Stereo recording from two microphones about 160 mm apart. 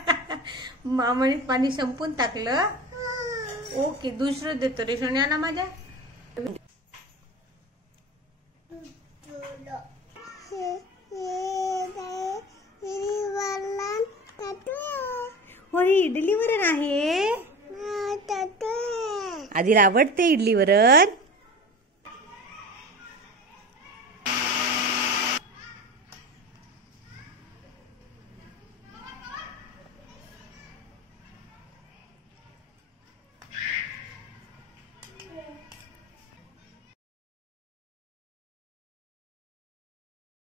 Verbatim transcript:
मामाने पाणी संपून टाकलं. ओके दुसरं देतो रे सोन्याला माझ्या. अरे इडली वरण आहे. आधीला आवडते इडली वरण.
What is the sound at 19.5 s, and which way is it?
A woman's voice, 55° right (ahead or behind).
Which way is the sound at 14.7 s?
10° left (ahead or behind).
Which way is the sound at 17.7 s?
Centre (ahead or behind).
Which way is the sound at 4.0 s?
30° right (ahead or behind).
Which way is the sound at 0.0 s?
30° right (ahead or behind).